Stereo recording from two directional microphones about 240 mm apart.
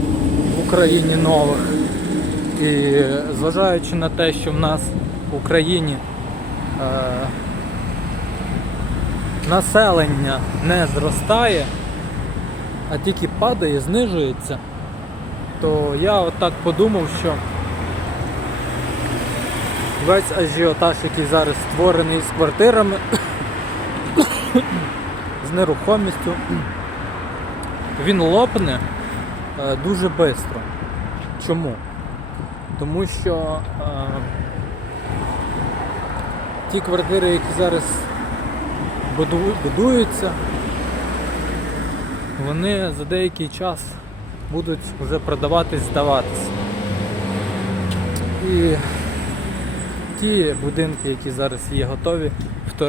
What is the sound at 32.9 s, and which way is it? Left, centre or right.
Speech, centre.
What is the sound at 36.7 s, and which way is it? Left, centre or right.
Speech, centre.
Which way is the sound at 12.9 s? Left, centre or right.
Centre.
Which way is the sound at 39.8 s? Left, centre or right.
Centre.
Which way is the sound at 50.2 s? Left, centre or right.
Centre.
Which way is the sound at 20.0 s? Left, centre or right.
Centre.